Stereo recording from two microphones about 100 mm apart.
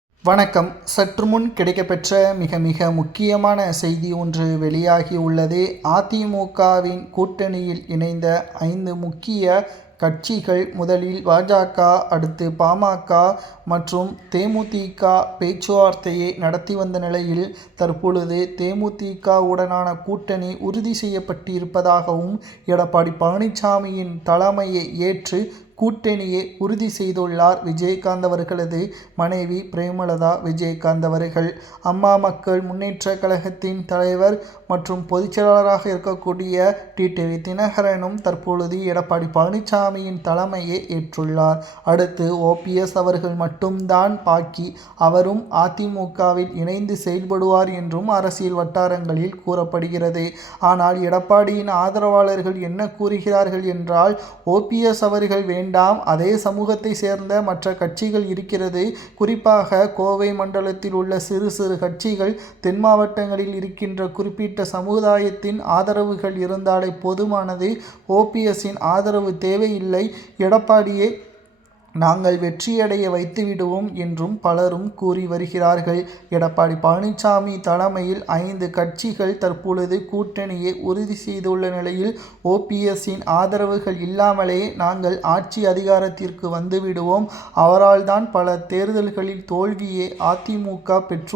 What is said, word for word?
வணக்கம். சற்று முன் கிடைக்கப்பெற்ற மிக மிக முக்கியமான செய்தி ஒன்று வெளியாகி உள்ளது. அதிமுகவின் கூட்டணியில் இணைந்த ஐந்து முக்கிய கட்சிகள், முதலில் பாஜக, அடுத்து பாமக மற்றும் தேமுதிக பேச்சுவார்த்தையை நடத்தி வந்த நிலையில் தற்பொழுது தேமுதிக உடனான கூட்டணி உறுதி செய்யப்பட்டிருப்பதாகவும் எடப்பாடி பழனிசாமியின் தலைமையை ஏற்று கூட்டணியை உறுதி செய்துள்ளார் விஜயகாந்த் அவர்களது மனைவி பிரேமலதா விஜயகாந்த் அவர்கள். அம்மா மக்கள் முன்னேற்ற கழகத்தின் தலைவர் மற்றும் பொதுச்செயலாளராக இருக்கக்கூடிய டிடிவி தினகரனும் தற்பொழுது எடப்பாடி பழனிசாமியின் தலைமையை ஏற்றுள்ளார். அடுத்து ஓபிஎஸ் அவர்கள் மட்டும்தான் பாக்கி. அவரும் அதிமுகவில் இணைந்து செயல்படுவார் என்றும் அரசியல் வட்டாரங்களில் கூறப்படுகிறது. ஆனால் எடப்பாடியின் ஆதரவாளர்கள் என்ன கூறுகிறார்கள் என்றால், ஓபிஎஸ் அவர்கள் வேண்டும், அதே சமூகத்தை சேர்ந்த மற்ற கட்சிகள் இருக்கிறது. குறிப்பாக கோவை மண்டலத்தில் உள்ள சிறு சிறு கட்சிகள், தென் மாவட்டங்களில் இருக்கின்ற குறிப்பிட்ட சமுதாயத்தின் ஆதரவுகள் இருந்தாலே போதுமானது. ஓபிஎஸ்ஸின் ஆதரவு தேவையில்லை. எடப்பாடியை நாங்கள் வெற்றியடைய வைத்து விடுவோம் என்றும் பலரும் கூறி வருகிறார்கள். எடப்பாடி பழனிசாமி தலைமையில் ஐந்து கட்சிகள் தற்பொழுது கூட்டணியை உறுதி செய்துள்ள நிலையில், ஓபிஎஸ்ஸின் ஆதரவுகள் இல்லாமலே நாங்கள் ஆட்சி அதிகாரத்திற்கு வந்து விடுவோம். அவரால் தான் பல தேர்தல்களில் தோல்வியை அதிமுக பெற்று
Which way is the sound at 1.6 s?
45° right (ahead or behind).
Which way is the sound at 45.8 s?
40° right (ahead or behind).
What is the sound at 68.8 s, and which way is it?
Speech, 30° right (ahead or behind).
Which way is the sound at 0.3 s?
40° right (ahead or behind).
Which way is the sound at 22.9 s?
35° right (ahead or behind).